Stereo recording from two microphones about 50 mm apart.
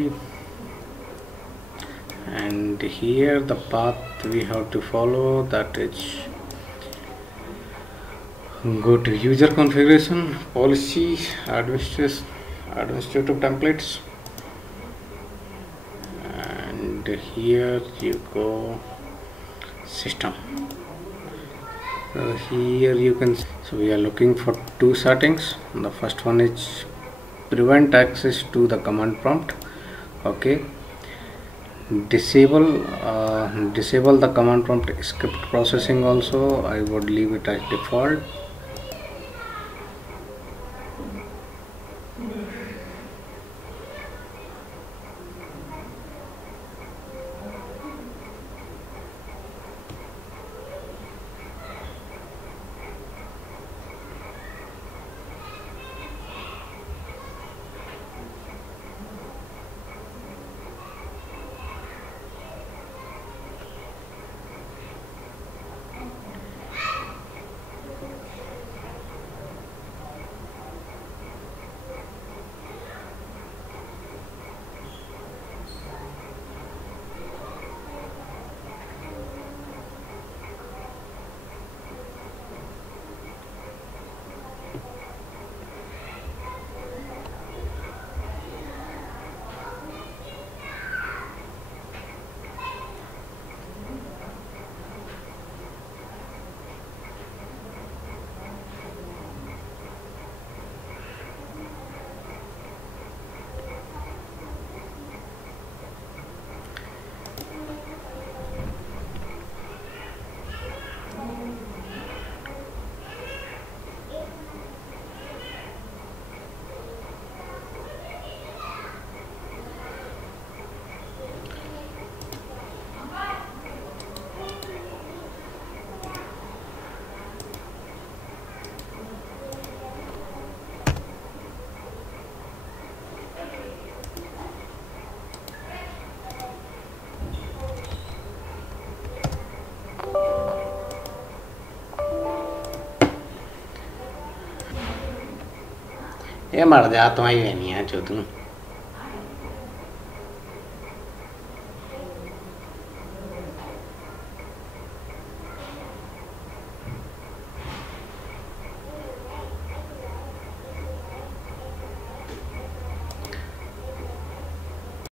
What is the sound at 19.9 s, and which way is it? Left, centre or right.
Speech, centre.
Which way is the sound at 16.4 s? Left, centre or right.
Centre.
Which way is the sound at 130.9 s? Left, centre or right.
Centre.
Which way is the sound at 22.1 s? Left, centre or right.
Centre.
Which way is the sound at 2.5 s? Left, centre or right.
Centre.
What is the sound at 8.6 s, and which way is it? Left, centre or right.
Speech, centre.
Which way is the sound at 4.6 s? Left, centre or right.
Centre.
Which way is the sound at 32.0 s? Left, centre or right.
Centre.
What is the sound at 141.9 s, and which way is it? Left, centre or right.
Music, centre.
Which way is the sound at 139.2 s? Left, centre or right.
Left.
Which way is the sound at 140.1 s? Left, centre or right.
Centre.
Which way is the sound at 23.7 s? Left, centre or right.
Centre.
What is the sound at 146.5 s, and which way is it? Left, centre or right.
Speech, centre.